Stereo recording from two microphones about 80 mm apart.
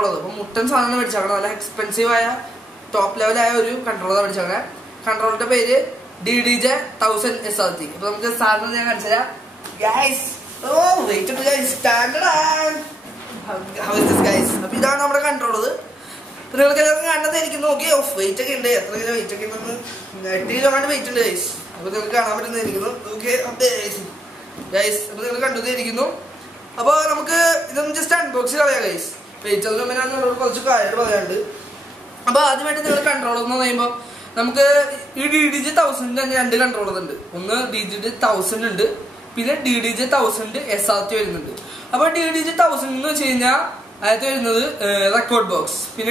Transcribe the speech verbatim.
മുട്ടൻ സാധനം മേടിച്ചാൽ നല്ല എക്സ്പെൻസീവായ ടോപ്പ് ലെവലായ ഒരു കൺട്രോളർ മേടിച്ചാൽ കൺട്രോളറിന്റെ പേര് D D J thousand S R T. അപ്പൊ നമുക്ക് സാധനം ഞാൻ കാണിച്ചുതരാം. അപ്പൊ ഇതാണ് നമ്മുടെ കൺട്രോളർ. നിങ്ങൾക്ക് കണ്ടത് എനിക്ക് നോക്കി ഓഫ് വെയിറ്റ് ഒക്കെ ഉണ്ട്, എത്ര കിലോ വെയിറ്റ് ഒക്കെ ഉണ്ടെന്ന് എട്ട് കിലോ കണ്ട് വെയിറ്റ് ഉണ്ട് ഗൈസ്. അപ്പൊ നിങ്ങൾക്ക് കാണാൻ പറ്റുന്നതായിരിക്കുന്നു. ഓക്കെ ഗൈസ്, അപ്പൊ നിങ്ങൾ കണ്ടുതന്നിരിക്കുന്നു. അപ്പൊ നമുക്ക് ഇതൊന്ന് ജസ്റ്റ് അൺബോക്സ് കളയാം ഗൈസ്. വെയിറ്റ് അതുകൊണ്ട് ഞാൻ കുറച്ച് കാര്യങ്ങൾ പറയാനുണ്ട്. അപ്പൊ ആദ്യമായിട്ട് നിങ്ങൾ കൺട്രോളർ എന്ന് പറയുമ്പോൾ നമുക്ക് ഈ ഡി ഡി ജെ തൗസൻഡ് തന്നെ രണ്ട് കൺട്രോളർ ഉണ്ട്. ഒന്ന് ഡി ഡി ജെ തൗസൻഡ് ഉണ്ട്, പിന്നെ D D J thousand S R T വരുന്നുണ്ട്. അപ്പൊ ഡി ഡി ജെ തൗസൻഡ് എന്ന് വെച്ച് കഴിഞ്ഞാൽ അതിനകത്ത് വരുന്നത് റെക്കോർഡ് ബോക്സ്, പിന്നെ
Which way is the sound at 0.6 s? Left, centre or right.
Centre.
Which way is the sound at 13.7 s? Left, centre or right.
Centre.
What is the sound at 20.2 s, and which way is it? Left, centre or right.
A man's voice, centre.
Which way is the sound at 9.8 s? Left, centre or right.
Right.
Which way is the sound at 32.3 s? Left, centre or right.
Centre.